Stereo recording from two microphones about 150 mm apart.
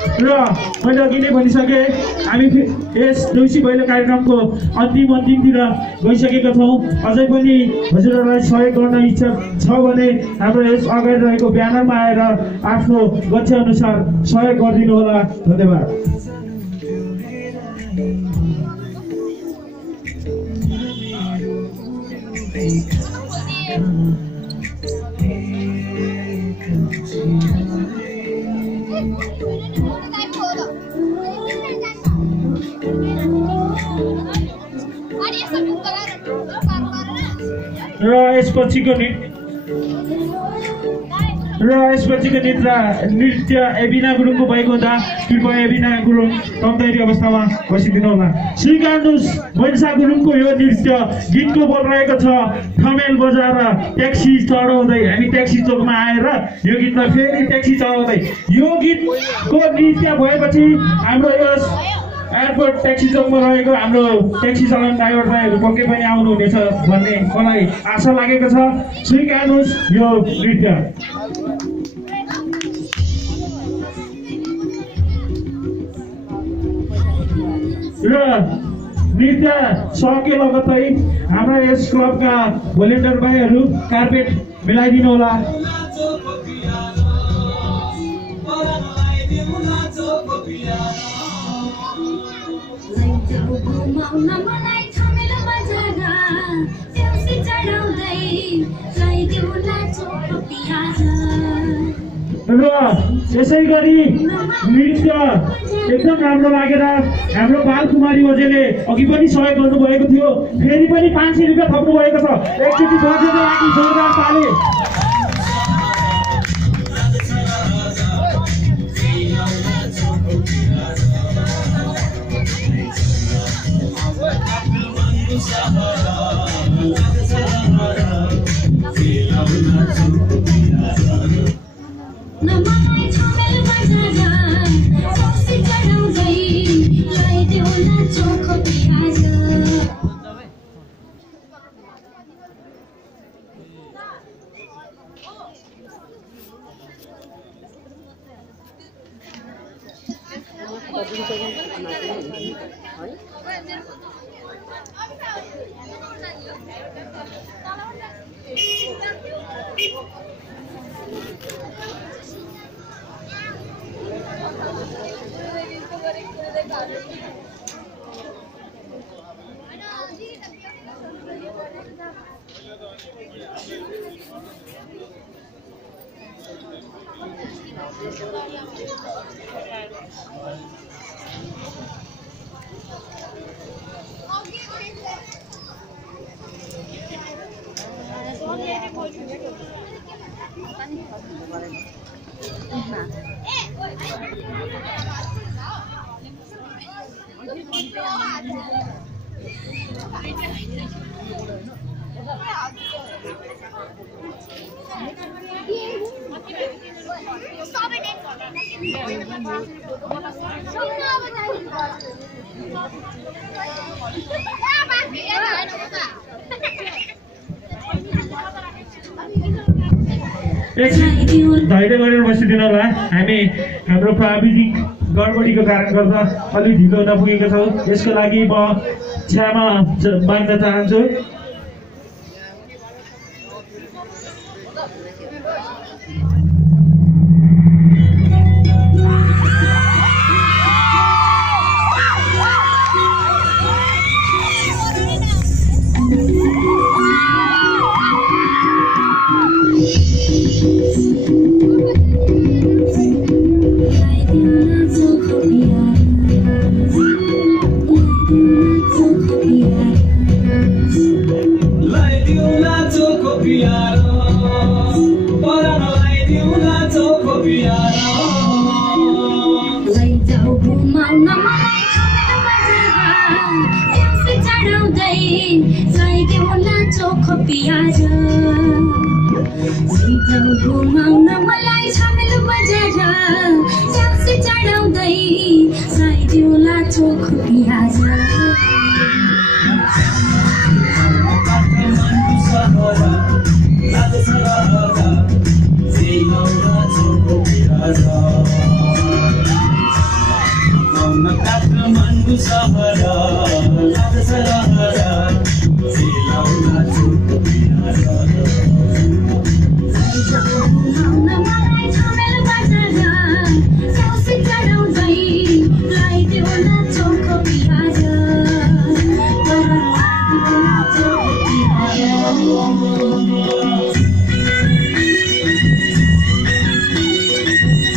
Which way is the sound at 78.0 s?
45° left (ahead or behind).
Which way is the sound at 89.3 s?
40° left (ahead or behind).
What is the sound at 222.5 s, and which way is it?
A child's voice, 5° right (ahead or behind).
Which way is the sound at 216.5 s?
5° left (ahead or behind).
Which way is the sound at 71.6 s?
55° left (ahead or behind).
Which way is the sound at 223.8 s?
15° left (ahead or behind).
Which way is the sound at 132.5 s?
35° left (ahead or behind).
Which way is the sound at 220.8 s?
40° right (ahead or behind).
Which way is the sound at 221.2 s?
25° right (ahead or behind).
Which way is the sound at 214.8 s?
5° right (ahead or behind).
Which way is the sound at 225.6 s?
25° left (ahead or behind).